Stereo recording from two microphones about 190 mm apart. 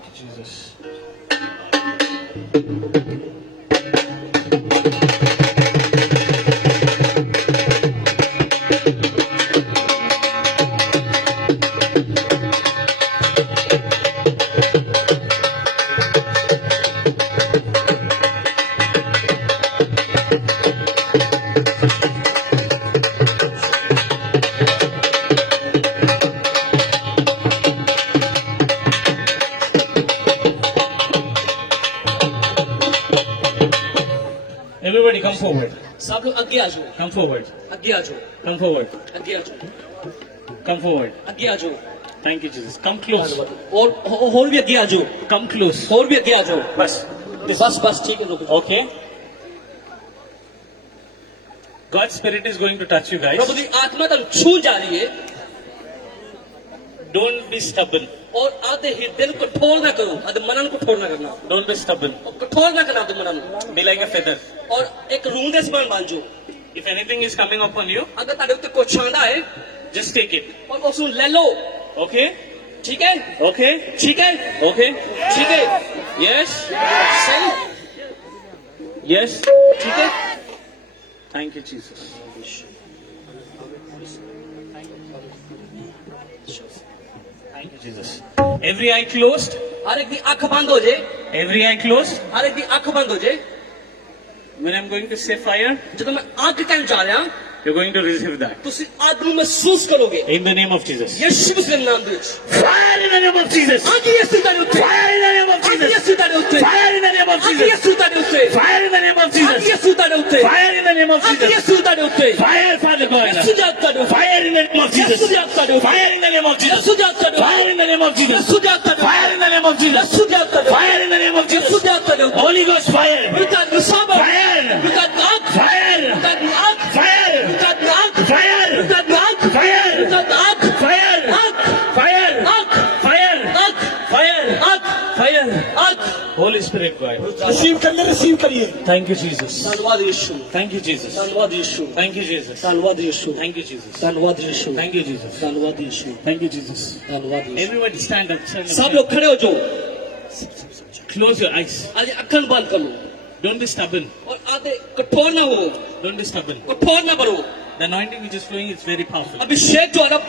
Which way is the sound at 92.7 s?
55° left (ahead or behind).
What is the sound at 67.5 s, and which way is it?
A man's voice, 60° right (ahead or behind).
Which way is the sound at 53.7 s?
50° left (ahead or behind).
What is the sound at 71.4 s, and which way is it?
Speech, 60° right (ahead or behind).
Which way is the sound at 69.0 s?
55° left (ahead or behind).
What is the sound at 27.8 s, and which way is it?
Music, 55° right (ahead or behind).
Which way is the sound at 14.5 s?
55° right (ahead or behind).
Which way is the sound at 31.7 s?
30° left (ahead or behind).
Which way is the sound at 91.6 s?
60° right (ahead or behind).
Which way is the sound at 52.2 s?
60° right (ahead or behind).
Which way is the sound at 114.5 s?
40° right (ahead or behind).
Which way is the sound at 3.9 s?
60° right (ahead or behind).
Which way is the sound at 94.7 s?
60° right (ahead or behind).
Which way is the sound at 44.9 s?
45° right (ahead or behind).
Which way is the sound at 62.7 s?
60° right (ahead or behind).